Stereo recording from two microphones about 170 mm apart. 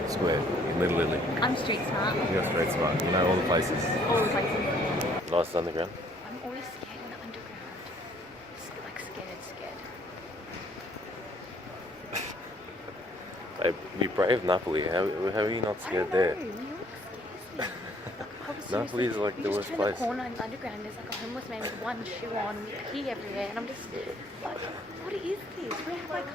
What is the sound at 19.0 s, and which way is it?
Speech, 25° right (ahead or behind).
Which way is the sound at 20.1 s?
Centre (ahead or behind).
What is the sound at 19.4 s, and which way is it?
Speech, 10° right (ahead or behind).